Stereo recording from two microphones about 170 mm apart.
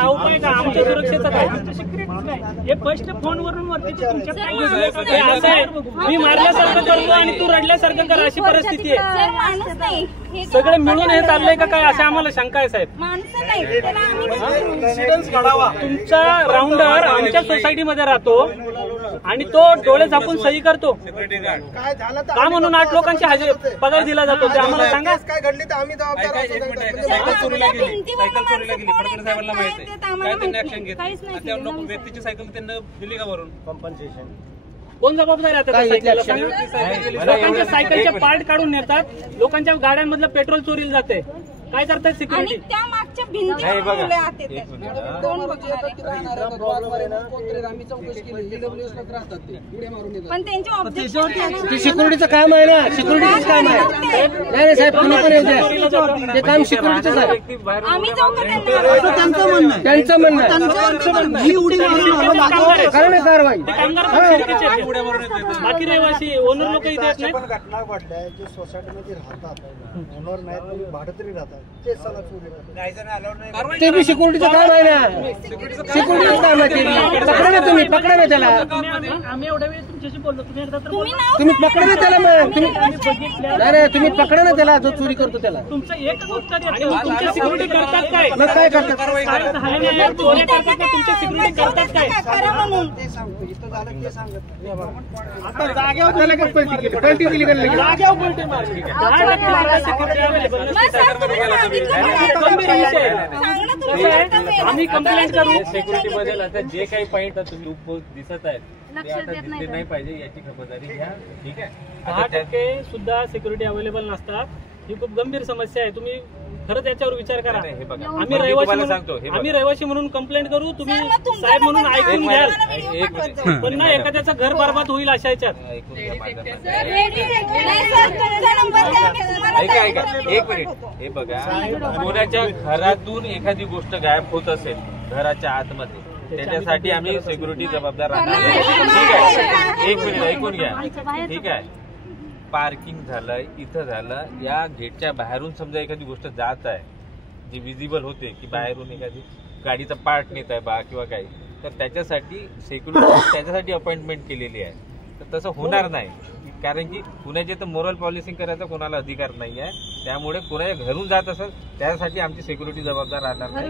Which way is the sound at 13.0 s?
35° right (ahead or behind).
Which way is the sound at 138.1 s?
50° right (ahead or behind).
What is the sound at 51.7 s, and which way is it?
A man's voice, 65° right (ahead or behind).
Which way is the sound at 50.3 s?
40° right (ahead or behind).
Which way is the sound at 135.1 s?
10° left (ahead or behind).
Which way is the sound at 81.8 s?
60° right (ahead or behind).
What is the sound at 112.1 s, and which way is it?
Speech, 40° right (ahead or behind).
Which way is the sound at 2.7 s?
5° left (ahead or behind).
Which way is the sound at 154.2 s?
70° left (ahead or behind).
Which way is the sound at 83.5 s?
60° right (ahead or behind).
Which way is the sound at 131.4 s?
40° right (ahead or behind).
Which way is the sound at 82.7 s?
40° right (ahead or behind).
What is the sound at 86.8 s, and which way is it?
A man's voice, centre (ahead or behind).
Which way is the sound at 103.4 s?
45° right (ahead or behind).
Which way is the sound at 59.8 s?
65° right (ahead or behind).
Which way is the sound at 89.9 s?
45° right (ahead or behind).